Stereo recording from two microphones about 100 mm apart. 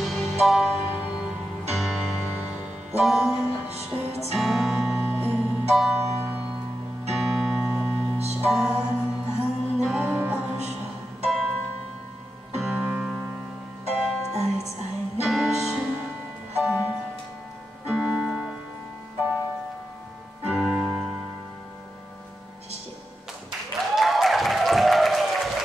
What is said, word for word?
谢谢。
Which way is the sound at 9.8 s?
5° right (ahead or behind).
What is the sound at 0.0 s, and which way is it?
Music, centre (ahead or behind).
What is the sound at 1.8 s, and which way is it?
Music, 5° right (ahead or behind).